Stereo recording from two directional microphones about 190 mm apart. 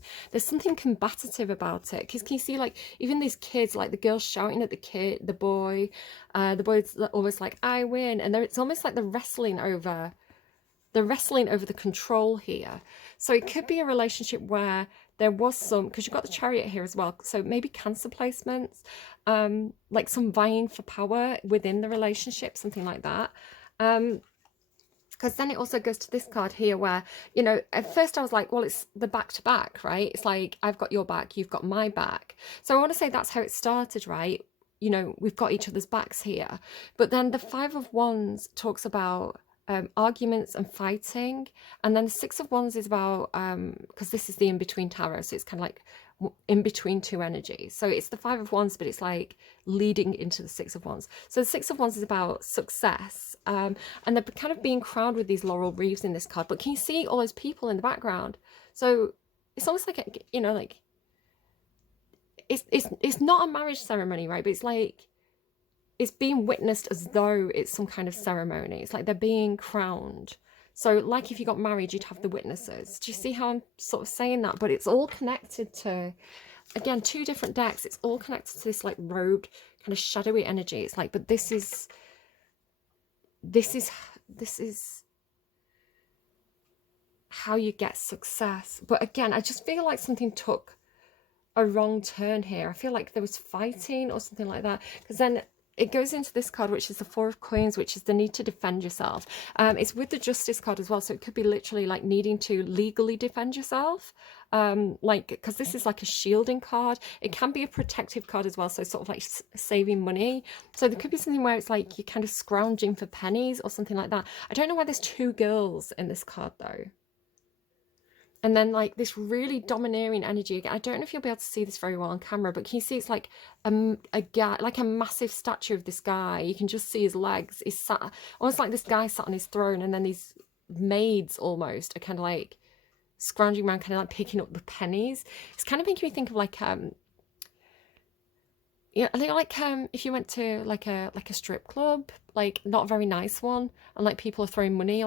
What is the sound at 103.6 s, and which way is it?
Speech, 25° left (ahead or behind).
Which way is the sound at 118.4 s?
25° left (ahead or behind).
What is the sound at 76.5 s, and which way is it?
Speech, 20° left (ahead or behind).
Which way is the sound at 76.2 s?
Centre (ahead or behind).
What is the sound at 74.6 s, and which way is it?
Speech, 5° left (ahead or behind).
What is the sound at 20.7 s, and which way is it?
Speech, 35° left (ahead or behind).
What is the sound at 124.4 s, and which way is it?
A woman's voice, 20° left (ahead or behind).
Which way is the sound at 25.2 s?
30° left (ahead or behind).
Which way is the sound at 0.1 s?
30° left (ahead or behind).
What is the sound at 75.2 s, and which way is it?
Speech, 30° right (ahead or behind).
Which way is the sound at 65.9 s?
25° left (ahead or behind).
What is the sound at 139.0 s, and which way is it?
Speech, 30° left (ahead or behind).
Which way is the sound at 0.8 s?
30° left (ahead or behind).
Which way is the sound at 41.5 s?
25° left (ahead or behind).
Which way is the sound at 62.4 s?
25° left (ahead or behind).